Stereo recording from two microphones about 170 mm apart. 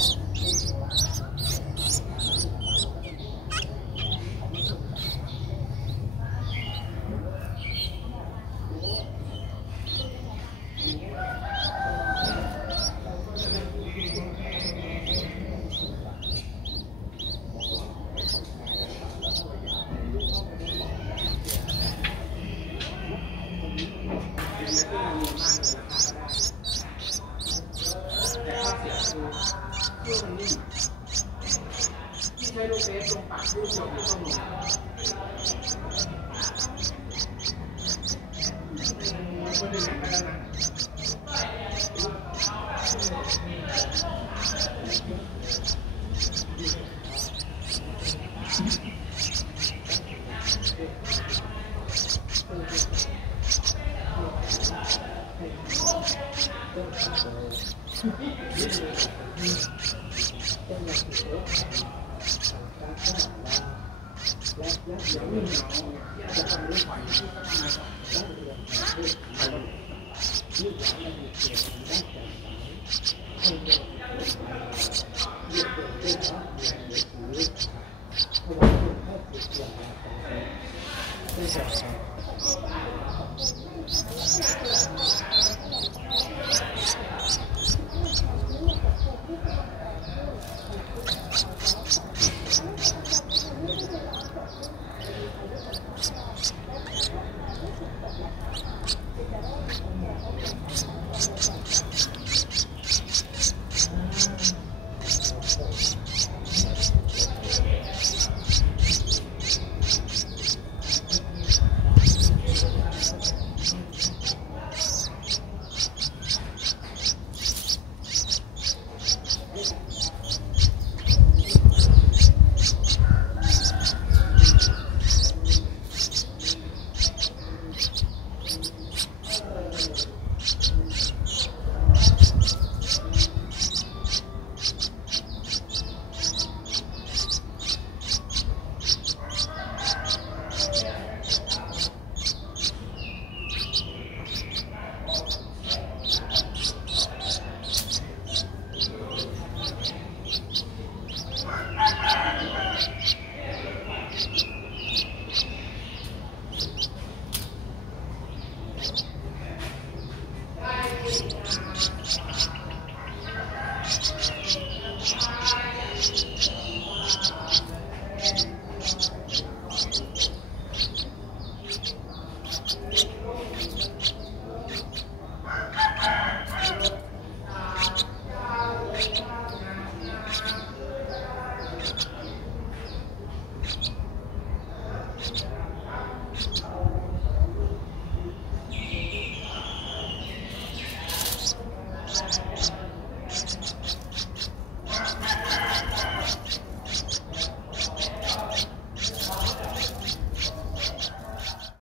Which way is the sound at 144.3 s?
20° right (ahead or behind).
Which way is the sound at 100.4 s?
20° right (ahead or behind).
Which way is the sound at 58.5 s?
15° right (ahead or behind).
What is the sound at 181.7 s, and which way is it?
Bird, 20° right (ahead or behind).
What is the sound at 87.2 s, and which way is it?
Bird, 20° right (ahead or behind).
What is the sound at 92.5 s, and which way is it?
Bird, 20° right (ahead or behind).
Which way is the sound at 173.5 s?
20° right (ahead or behind).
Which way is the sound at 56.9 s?
15° right (ahead or behind).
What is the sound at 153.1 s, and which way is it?
Bird, 20° right (ahead or behind).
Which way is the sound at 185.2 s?
20° right (ahead or behind).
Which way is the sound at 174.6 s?
20° right (ahead or behind).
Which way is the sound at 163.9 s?
25° right (ahead or behind).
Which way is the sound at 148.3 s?
20° right (ahead or behind).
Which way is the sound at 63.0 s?
15° right (ahead or behind).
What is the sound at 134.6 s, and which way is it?
Chirp, 20° right (ahead or behind).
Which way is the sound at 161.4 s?
25° right (ahead or behind).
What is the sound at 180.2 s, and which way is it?
Speech, 20° right (ahead or behind).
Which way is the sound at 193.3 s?
20° right (ahead or behind).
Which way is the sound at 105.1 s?
20° right (ahead or behind).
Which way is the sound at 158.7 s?
20° right (ahead or behind).